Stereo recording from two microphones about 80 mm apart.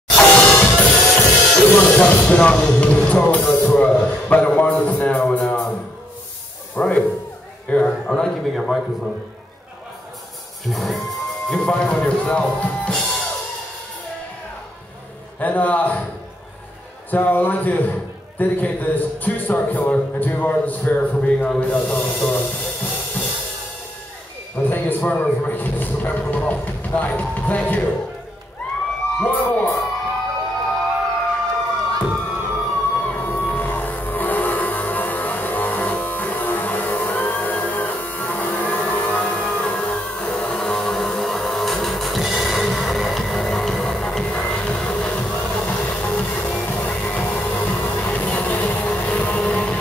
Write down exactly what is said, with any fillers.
By the Martins now, and uh, right here, I'm not giving you a microphone. You can find one yourself. And uh, so I would like to dedicate this to Star Killer and to Arden Sphere for being on Lead Out on the Store. And thank you, Spartan, for making this a memorable night. Thank you. One more.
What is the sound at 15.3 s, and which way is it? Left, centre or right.
A man's voice, centre.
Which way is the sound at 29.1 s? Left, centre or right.
Centre.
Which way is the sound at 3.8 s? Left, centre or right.
Centre.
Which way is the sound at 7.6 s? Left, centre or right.
Centre.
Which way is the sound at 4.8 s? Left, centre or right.
Centre.